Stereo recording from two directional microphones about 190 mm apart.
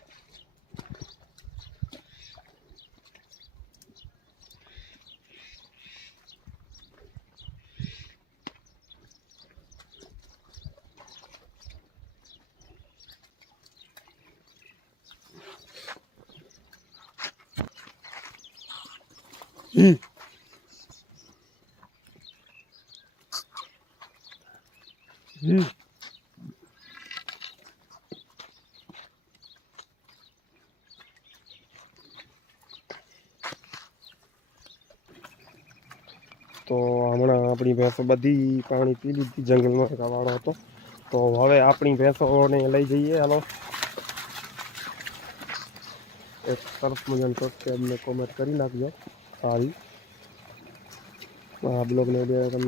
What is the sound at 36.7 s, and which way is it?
Speech, 45° left (ahead or behind).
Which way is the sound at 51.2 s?
30° left (ahead or behind).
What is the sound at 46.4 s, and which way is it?
Speech, 55° left (ahead or behind).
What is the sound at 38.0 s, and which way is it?
Speech, 45° left (ahead or behind).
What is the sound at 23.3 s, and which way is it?
Bird, 15° left (ahead or behind).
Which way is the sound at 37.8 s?
15° left (ahead or behind).